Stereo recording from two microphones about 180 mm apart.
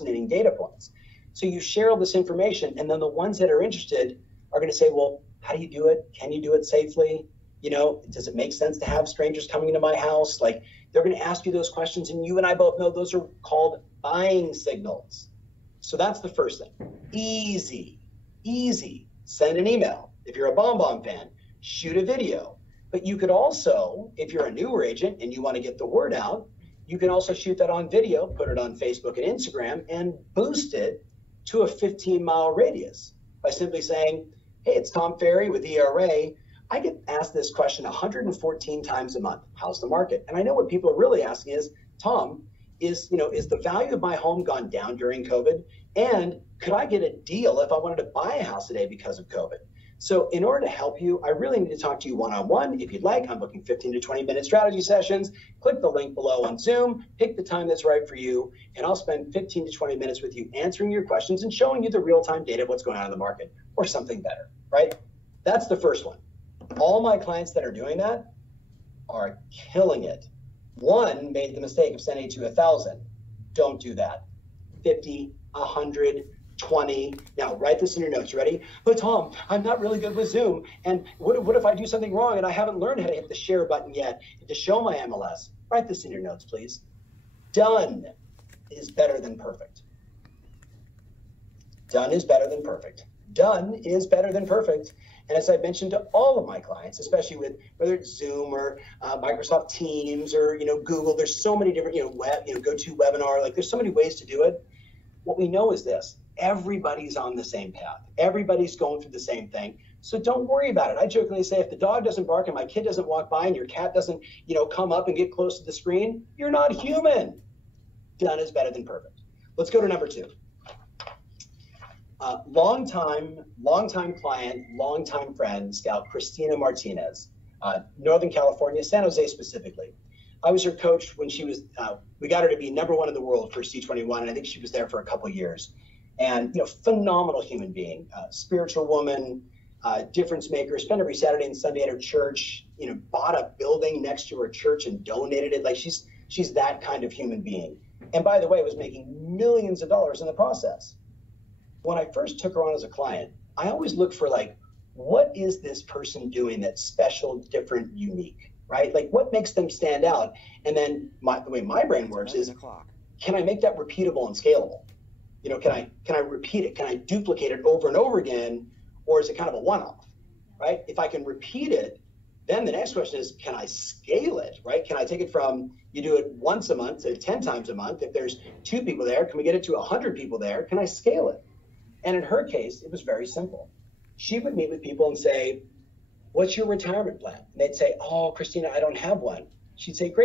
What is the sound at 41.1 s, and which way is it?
Speech, 5° right (ahead or behind).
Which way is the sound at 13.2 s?
20° left (ahead or behind).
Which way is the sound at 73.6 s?
5° right (ahead or behind).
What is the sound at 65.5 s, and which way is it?
Speech, 5° right (ahead or behind).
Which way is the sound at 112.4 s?
Centre (ahead or behind).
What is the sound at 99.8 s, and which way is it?
Speech, 5° right (ahead or behind).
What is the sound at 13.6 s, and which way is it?
Speech, 35° left (ahead or behind).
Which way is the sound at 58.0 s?
5° right (ahead or behind).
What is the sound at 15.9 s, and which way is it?
Speech, 5° right (ahead or behind).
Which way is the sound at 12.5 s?
35° left (ahead or behind).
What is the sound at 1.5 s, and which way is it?
Speech, 5° right (ahead or behind).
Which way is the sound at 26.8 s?
5° right (ahead or behind).